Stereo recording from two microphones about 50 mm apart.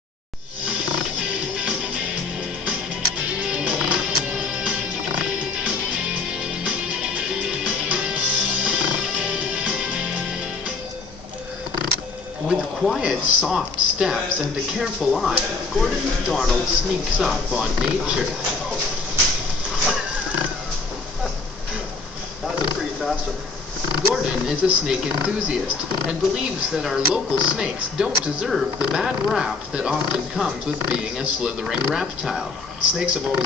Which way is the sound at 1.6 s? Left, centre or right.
Right.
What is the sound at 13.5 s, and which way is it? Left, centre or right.
Speech, centre.